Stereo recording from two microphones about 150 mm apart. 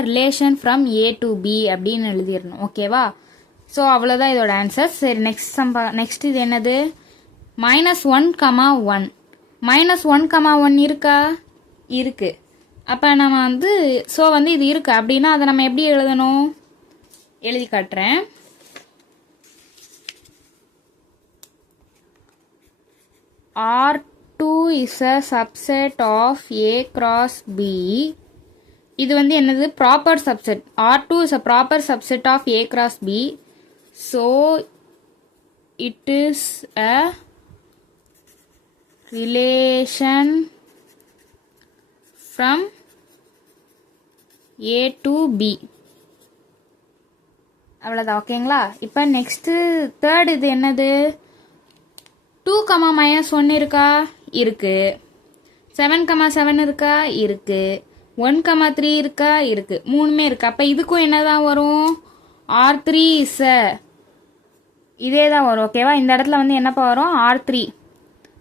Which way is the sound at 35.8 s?
40° left (ahead or behind).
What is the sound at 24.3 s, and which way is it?
A woman's voice, 25° left (ahead or behind).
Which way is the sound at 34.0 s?
45° left (ahead or behind).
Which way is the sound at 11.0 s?
40° left (ahead or behind).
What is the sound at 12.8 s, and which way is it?
A woman's voice, 40° left (ahead or behind).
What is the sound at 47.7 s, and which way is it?
Speech, 20° left (ahead or behind).